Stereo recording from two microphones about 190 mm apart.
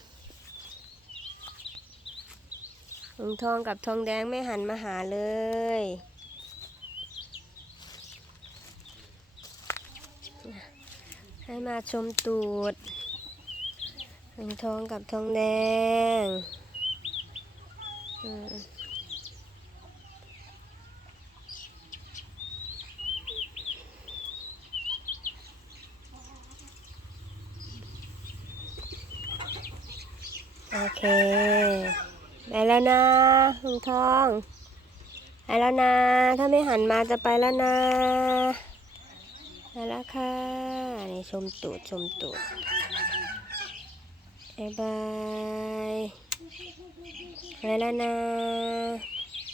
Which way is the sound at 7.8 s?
20° left (ahead or behind).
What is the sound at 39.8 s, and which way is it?
Speech, centre (ahead or behind).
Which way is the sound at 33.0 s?
15° right (ahead or behind).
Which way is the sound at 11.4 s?
5° left (ahead or behind).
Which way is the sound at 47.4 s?
Centre (ahead or behind).